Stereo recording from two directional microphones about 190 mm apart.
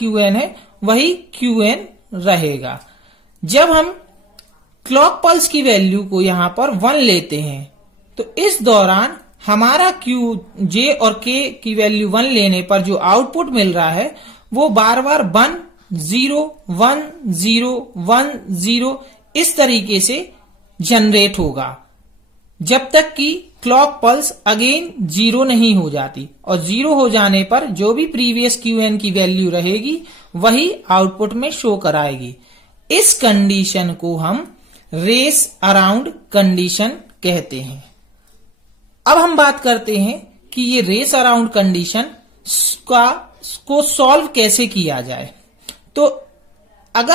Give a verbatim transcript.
Q N है वही Q N रहेगा। जब हम क्लॉक पल्स की वैल्यू को यहां पर वन लेते हैं तो इस दौरान हमारा क्यू जे और के की वैल्यू वन लेने पर जो आउटपुट मिल रहा है वो बार बार one zero one zero one zero इस तरीके से जनरेट होगा जब तक कि क्लॉक पल्स अगेन जीरो नहीं हो जाती, और जीरो हो जाने पर जो भी प्रीवियस क्यू एन की वैल्यू रहेगी वही आउटपुट में शो कराएगी। इस कंडीशन को हम रेस अराउंड कंडीशन कहते हैं। अब हम बात करते हैं कि ये रेस अराउंड कंडीशन का को सॉल्व कैसे किया जाए। तो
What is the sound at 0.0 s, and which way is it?
A woman's voice, 25° right (ahead or behind).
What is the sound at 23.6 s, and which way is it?
Speech, 30° right (ahead or behind).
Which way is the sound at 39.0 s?
25° right (ahead or behind).